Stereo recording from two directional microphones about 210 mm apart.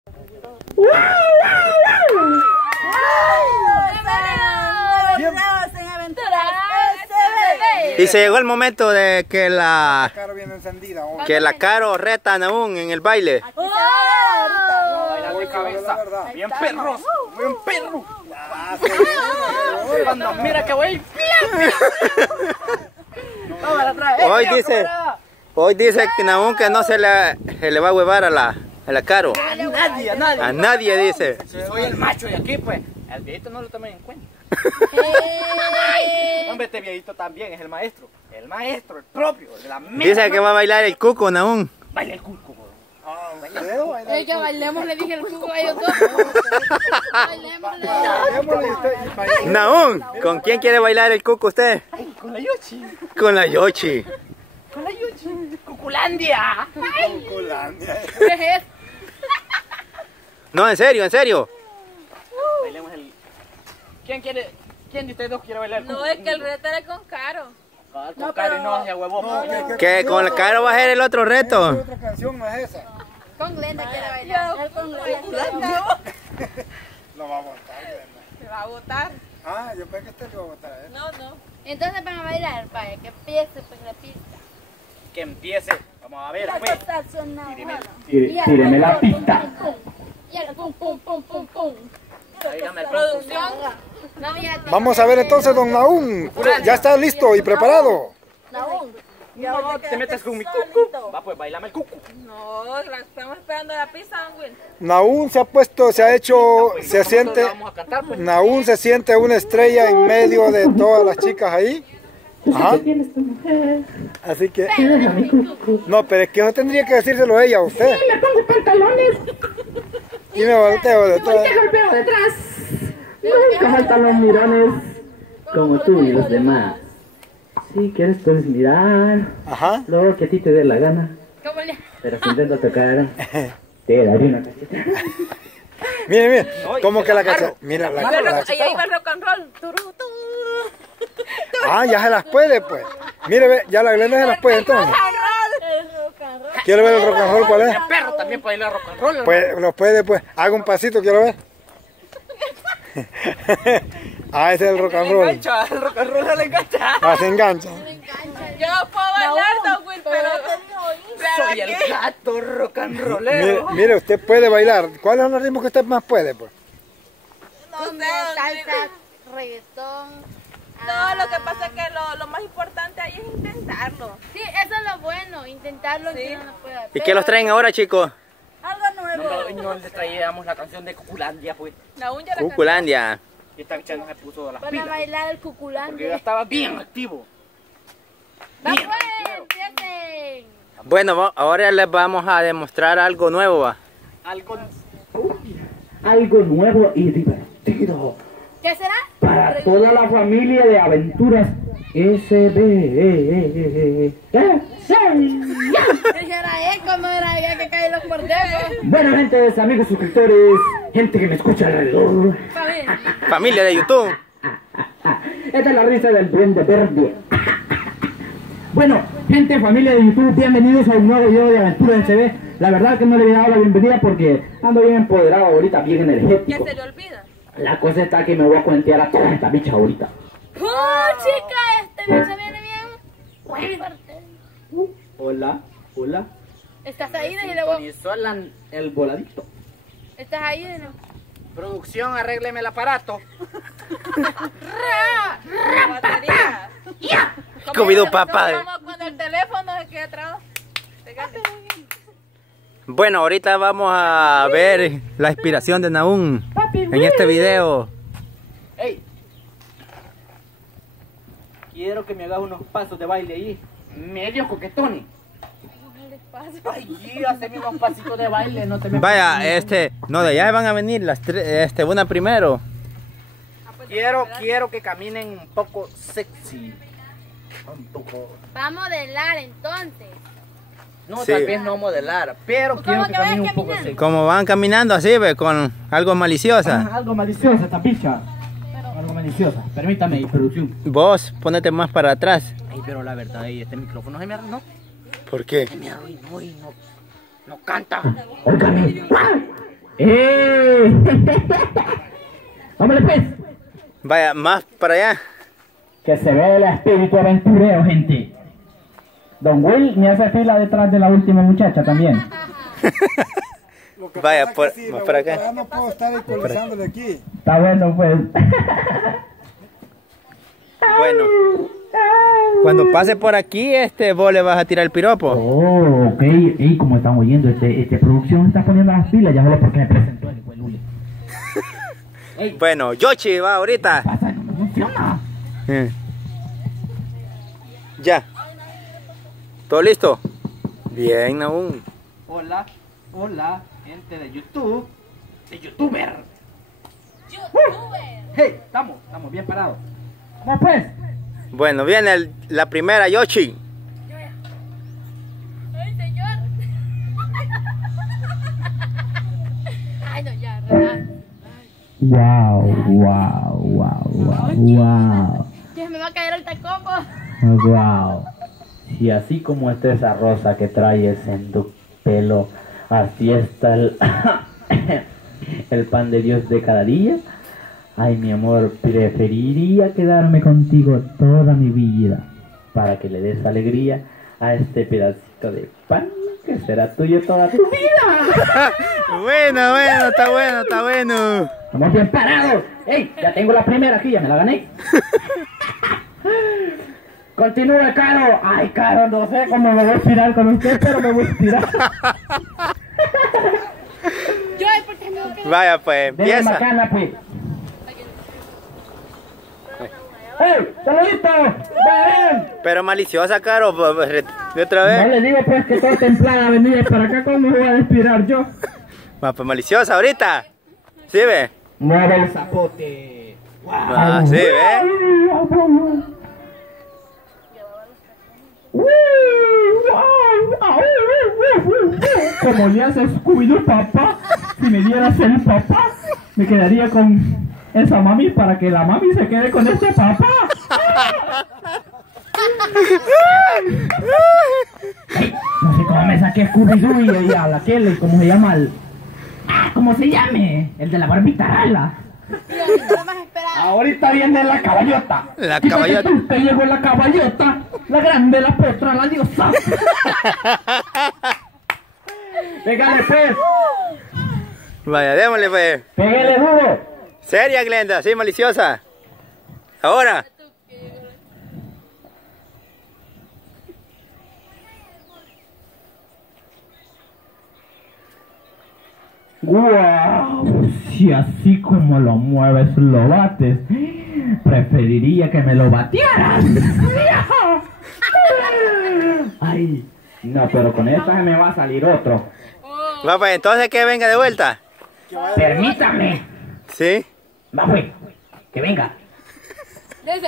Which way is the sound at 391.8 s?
45° left (ahead or behind).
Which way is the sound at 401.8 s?
10° right (ahead or behind).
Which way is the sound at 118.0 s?
40° left (ahead or behind).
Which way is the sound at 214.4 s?
45° left (ahead or behind).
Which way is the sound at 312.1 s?
15° left (ahead or behind).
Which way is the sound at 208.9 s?
45° left (ahead or behind).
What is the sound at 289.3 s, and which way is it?
Speech, 35° left (ahead or behind).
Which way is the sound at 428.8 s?
45° left (ahead or behind).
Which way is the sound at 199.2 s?
45° left (ahead or behind).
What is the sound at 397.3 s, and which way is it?
A man's voice, 45° left (ahead or behind).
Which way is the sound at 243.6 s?
5° right (ahead or behind).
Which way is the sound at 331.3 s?
Centre (ahead or behind).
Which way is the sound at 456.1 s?
30° left (ahead or behind).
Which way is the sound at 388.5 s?
5° left (ahead or behind).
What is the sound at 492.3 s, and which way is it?
Speech, centre (ahead or behind).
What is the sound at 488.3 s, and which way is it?
Dog, 45° left (ahead or behind).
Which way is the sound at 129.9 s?
45° left (ahead or behind).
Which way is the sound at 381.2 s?
40° left (ahead or behind).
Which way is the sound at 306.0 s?
30° left (ahead or behind).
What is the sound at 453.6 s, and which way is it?
Speech, 45° left (ahead or behind).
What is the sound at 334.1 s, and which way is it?
Roaring cats, 40° left (ahead or behind).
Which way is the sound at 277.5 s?
50° right (ahead or behind).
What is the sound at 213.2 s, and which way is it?
Speech, 5° right (ahead or behind).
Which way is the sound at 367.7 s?
40° left (ahead or behind).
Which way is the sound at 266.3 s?
10° left (ahead or behind).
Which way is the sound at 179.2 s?
5° left (ahead or behind).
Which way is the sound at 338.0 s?
5° left (ahead or behind).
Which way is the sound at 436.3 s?
50° left (ahead or behind).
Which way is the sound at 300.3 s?
45° left (ahead or behind).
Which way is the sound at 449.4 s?
45° left (ahead or behind).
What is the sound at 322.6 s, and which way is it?
Speech, 10° right (ahead or behind).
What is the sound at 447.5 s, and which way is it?
Speech, 35° left (ahead or behind).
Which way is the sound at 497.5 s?
40° left (ahead or behind).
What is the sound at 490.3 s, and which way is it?
Speech, 45° left (ahead or behind).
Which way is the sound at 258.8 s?
Centre (ahead or behind).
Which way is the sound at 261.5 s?
5° left (ahead or behind).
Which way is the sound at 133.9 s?
45° left (ahead or behind).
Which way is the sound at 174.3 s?
5° right (ahead or behind).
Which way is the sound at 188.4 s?
10° right (ahead or behind).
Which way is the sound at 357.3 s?
10° left (ahead or behind).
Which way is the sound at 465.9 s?
30° left (ahead or behind).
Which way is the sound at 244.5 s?
Centre (ahead or behind).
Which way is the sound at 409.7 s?
5° left (ahead or behind).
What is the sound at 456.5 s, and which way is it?
A man's voice, 45° left (ahead or behind).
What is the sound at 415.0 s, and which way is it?
Speech, 40° left (ahead or behind).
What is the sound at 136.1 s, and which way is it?
A man's voice, 5° left (ahead or behind).